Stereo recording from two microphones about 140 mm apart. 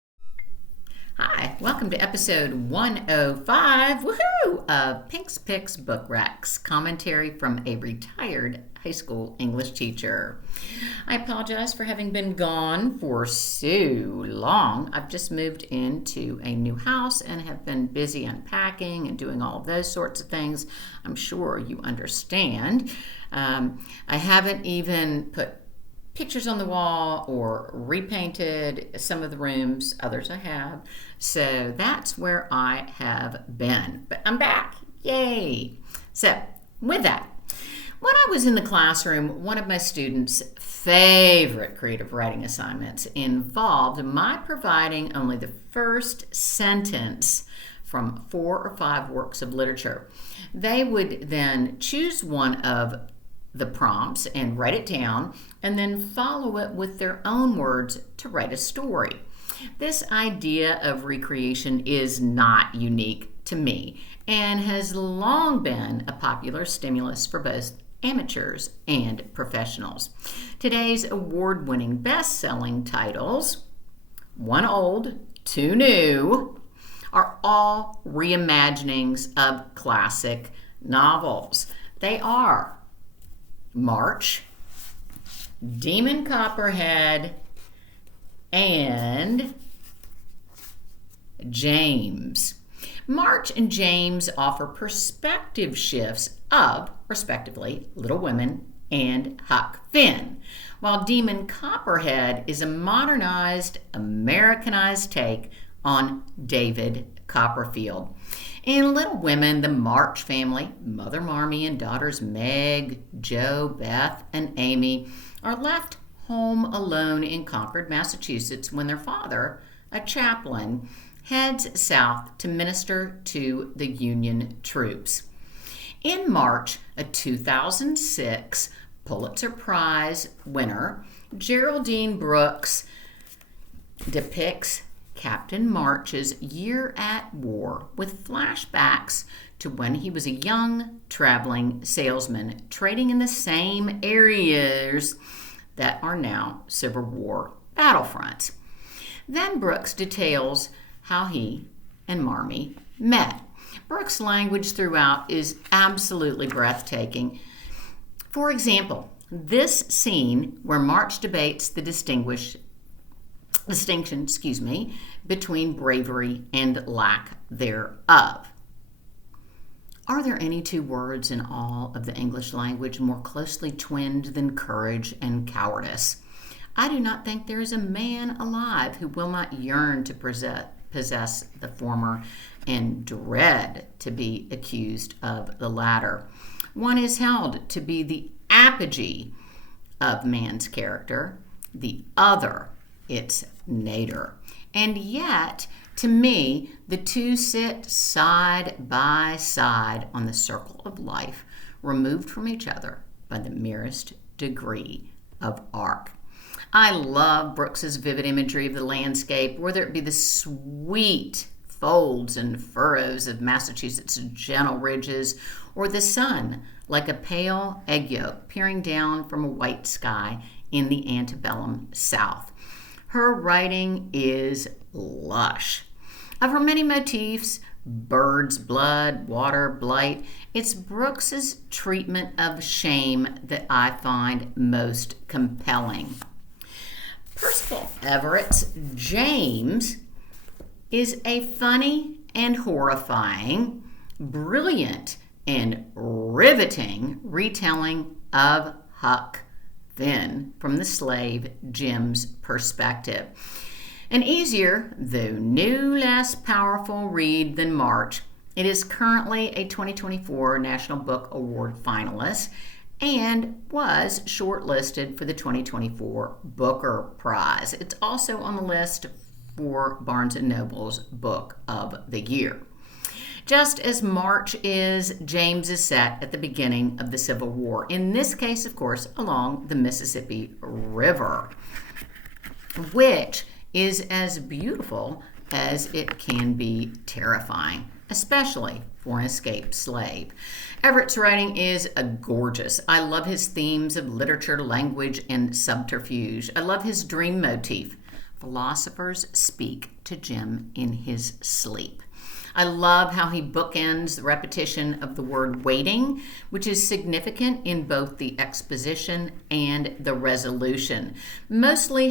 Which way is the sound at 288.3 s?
25° left (ahead or behind).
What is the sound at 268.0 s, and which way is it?
Speech, 25° left (ahead or behind).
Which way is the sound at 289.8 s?
25° left (ahead or behind).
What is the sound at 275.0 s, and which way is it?
Speech, 20° left (ahead or behind).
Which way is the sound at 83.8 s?
30° left (ahead or behind).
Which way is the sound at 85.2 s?
45° left (ahead or behind).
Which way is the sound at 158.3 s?
20° left (ahead or behind).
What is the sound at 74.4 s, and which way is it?
Speech, 30° left (ahead or behind).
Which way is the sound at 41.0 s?
30° left (ahead or behind).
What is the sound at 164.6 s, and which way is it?
Speech, 25° left (ahead or behind).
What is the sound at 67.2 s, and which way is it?
Speech, 30° left (ahead or behind).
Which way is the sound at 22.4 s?
30° left (ahead or behind).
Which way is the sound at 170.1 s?
25° left (ahead or behind).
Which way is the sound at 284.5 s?
20° left (ahead or behind).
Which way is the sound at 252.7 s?
25° left (ahead or behind).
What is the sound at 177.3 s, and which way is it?
Speech, 25° left (ahead or behind).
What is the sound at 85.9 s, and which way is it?
Speech, 30° left (ahead or behind).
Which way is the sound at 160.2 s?
25° left (ahead or behind).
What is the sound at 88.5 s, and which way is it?
Speech, 30° left (ahead or behind).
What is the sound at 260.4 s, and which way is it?
A woman's voice, 20° left (ahead or behind).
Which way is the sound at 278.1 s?
25° left (ahead or behind).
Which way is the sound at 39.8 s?
5° right (ahead or behind).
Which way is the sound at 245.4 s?
25° left (ahead or behind).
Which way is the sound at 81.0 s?
35° left (ahead or behind).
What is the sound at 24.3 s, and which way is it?
Speech, 25° left (ahead or behind).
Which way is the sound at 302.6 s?
25° left (ahead or behind).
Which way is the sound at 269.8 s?
30° left (ahead or behind).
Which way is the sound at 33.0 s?
25° left (ahead or behind).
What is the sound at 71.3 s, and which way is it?
Speech, 35° left (ahead or behind).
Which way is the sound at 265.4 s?
25° left (ahead or behind).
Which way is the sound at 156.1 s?
25° left (ahead or behind).